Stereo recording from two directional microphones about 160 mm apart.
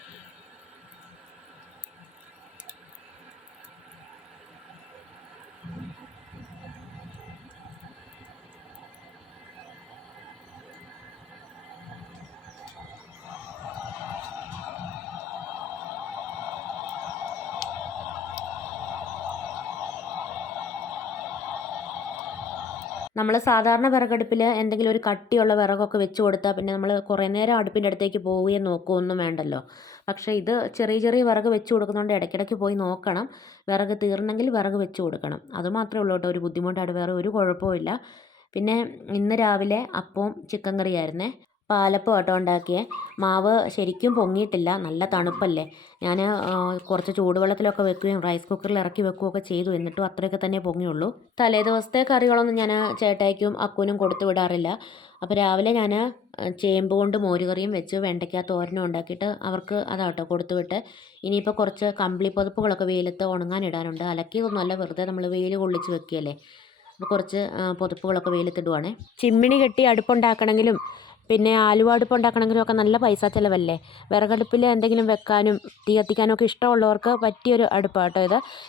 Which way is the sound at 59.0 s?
30° left (ahead or behind).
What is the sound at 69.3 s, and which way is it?
A woman's voice, 45° left (ahead or behind).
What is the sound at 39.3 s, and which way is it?
A woman's voice, 20° left (ahead or behind).